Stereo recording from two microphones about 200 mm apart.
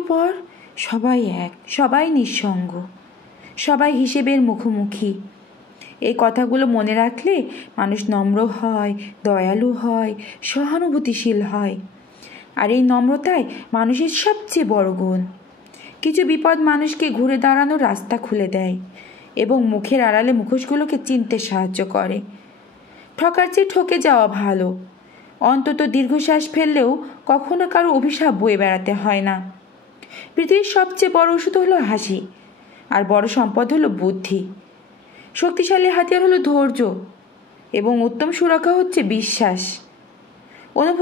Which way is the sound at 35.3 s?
10° left (ahead or behind).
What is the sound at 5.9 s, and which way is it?
A woman's voice, 10° left (ahead or behind).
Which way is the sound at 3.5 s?
10° left (ahead or behind).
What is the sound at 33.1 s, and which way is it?
A woman's voice, 10° left (ahead or behind).